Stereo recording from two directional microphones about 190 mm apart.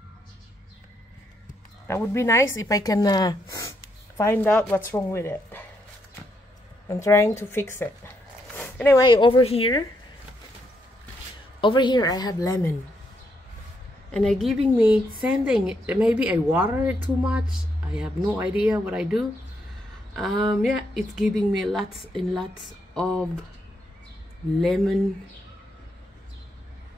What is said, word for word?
That would be nice if I can uh, find out what's wrong with it. I'm trying to fix it. Anyway, over here, over here I have lemon. And they're giving me sanding. Maybe I water it too much. I have no idea what I do. Um, yeah, it's giving me lots and lots of lemon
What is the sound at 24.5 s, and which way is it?
Speech, centre (ahead or behind).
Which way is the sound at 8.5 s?
10° left (ahead or behind).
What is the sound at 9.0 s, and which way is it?
A woman's voice, 25° left (ahead or behind).